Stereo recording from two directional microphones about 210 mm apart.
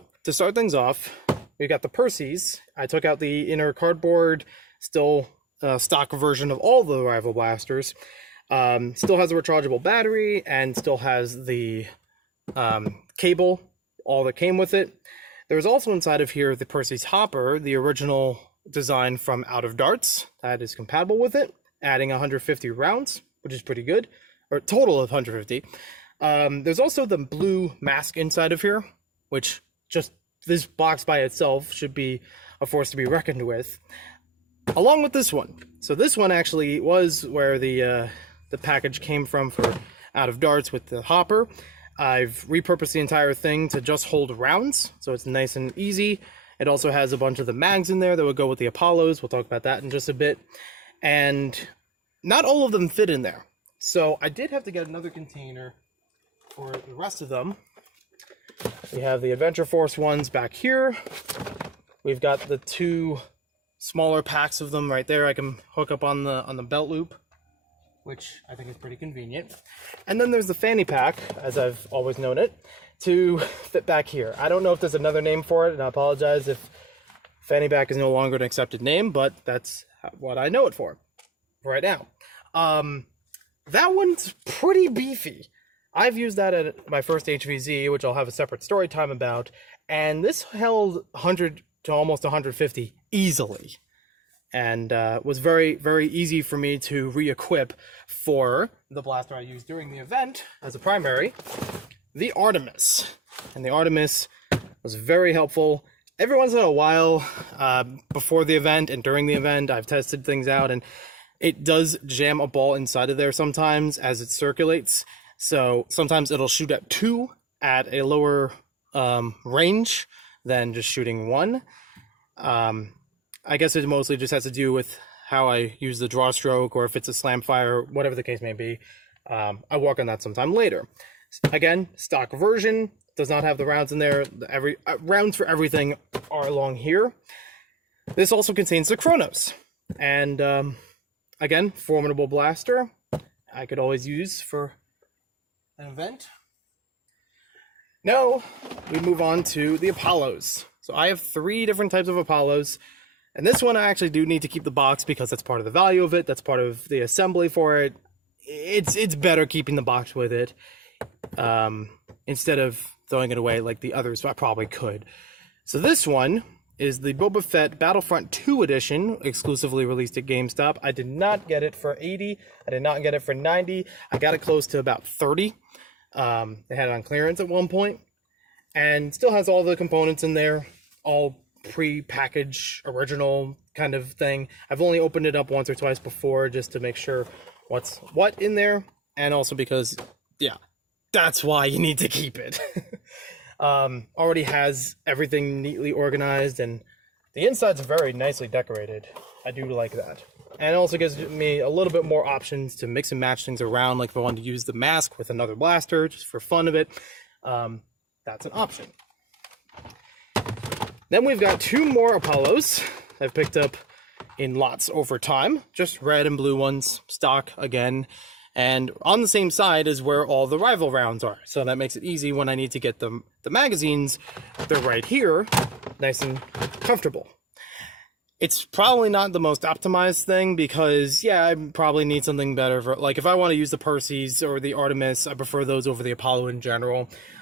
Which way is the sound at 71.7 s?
25° right (ahead or behind).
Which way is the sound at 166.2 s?
40° right (ahead or behind).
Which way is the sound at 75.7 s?
40° right (ahead or behind).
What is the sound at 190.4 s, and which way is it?
Speech, 30° right (ahead or behind).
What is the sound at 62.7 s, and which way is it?
Speech, 30° right (ahead or behind).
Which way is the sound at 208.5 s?
15° right (ahead or behind).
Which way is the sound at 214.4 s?
40° right (ahead or behind).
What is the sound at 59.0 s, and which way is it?
Speech, 35° right (ahead or behind).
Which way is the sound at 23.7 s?
45° right (ahead or behind).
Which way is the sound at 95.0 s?
40° right (ahead or behind).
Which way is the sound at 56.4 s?
30° right (ahead or behind).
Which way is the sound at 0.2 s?
35° right (ahead or behind).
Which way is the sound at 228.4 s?
35° right (ahead or behind).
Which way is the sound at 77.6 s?
40° right (ahead or behind).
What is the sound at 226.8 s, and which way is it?
Speech, 40° right (ahead or behind).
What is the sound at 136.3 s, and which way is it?
Speech, 35° right (ahead or behind).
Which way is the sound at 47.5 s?
40° right (ahead or behind).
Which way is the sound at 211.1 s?
45° right (ahead or behind).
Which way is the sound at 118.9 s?
35° right (ahead or behind).